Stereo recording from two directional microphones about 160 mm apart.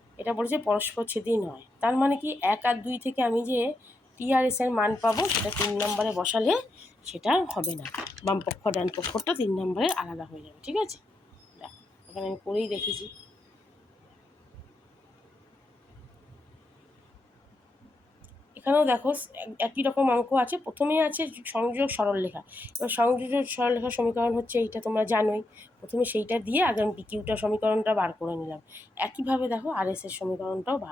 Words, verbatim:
এটা বলেছে পরস্পরচ্ছেদী নয়। তার মানে কি এক আর দুই থেকে আমি যে টিআরএসের মান পাবো সেটা তিন নম্বরে বসালে সেটা হবে না, বামপক্ষ ডান পক্ষটা তিন নম্বরে আলাদা হয়ে যাবে। ঠিক আছে, দেখো এখানে আমি করেই দেখেছি। এখানেও দেখো একই রকম অঙ্ক আছে। প্রথমেই আছে সংযোগ সরলরেখা। এবার সংযোগ সরলরেখা সমীকরণ হচ্ছে এইটা, তোমরা জানোই। প্রথমে সেইটা দিয়ে আগে আমি পিকিউটার সমীকরণটা বার করে নিলাম। একইভাবে দেখো আর এস এর সমীকরণটাও বার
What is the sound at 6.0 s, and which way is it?
A woman's voice, 5° right (ahead or behind).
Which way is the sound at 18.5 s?
10° right (ahead or behind).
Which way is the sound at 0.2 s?
10° right (ahead or behind).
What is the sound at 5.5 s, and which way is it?
Speech, 20° left (ahead or behind).